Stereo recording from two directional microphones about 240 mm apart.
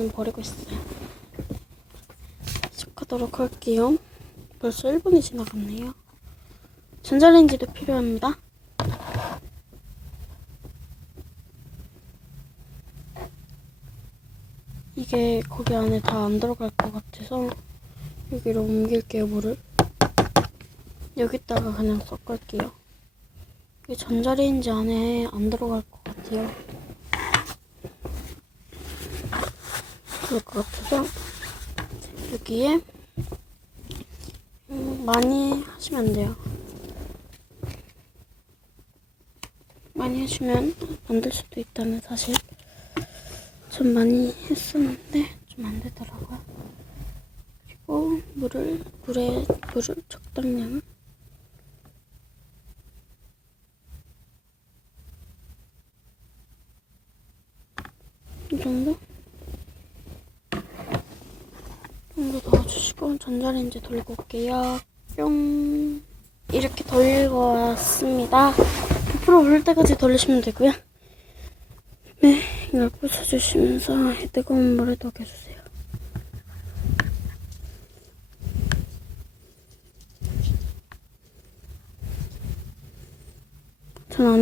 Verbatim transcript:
버리고 있어요. 시작하도록 할게요. 벌써 일 분이 지나갔네요. 전자레인지도 필요합니다. 이게 거기 안에 다 안 들어갈 것 같아서 여기로 옮길게요. 물을 여기다가 그냥 섞을게요. 이게 전자레인지 안에 안 들어갈 것 같아요. 그럴 것 같아서 여기에 음, 많이 하시면 안 돼요. 많이 해주면 안 될 수도 있다는 사실. 좀 많이 했었는데 좀 안 되더라고요. 그리고 물을 물에 물을 적당량 이 정도 정도 넣어주시고 전자레인지 돌리고 올게요. 뿅. 이렇게 돌리고 왔습니다. 백 퍼센트 오를 때까지 돌리시면 되고요. 네, 이걸 부숴주시면서 뜨거운 물에 녹여주세요. 전 안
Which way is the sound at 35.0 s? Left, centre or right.
Centre.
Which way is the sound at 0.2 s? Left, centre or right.
Centre.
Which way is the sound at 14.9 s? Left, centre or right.
Centre.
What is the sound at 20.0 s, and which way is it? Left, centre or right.
Knock, centre.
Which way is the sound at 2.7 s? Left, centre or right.
Centre.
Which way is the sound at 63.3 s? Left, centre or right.
Centre.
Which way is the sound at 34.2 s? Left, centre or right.
Centre.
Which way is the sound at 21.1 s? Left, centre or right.
Centre.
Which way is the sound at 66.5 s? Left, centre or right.
Centre.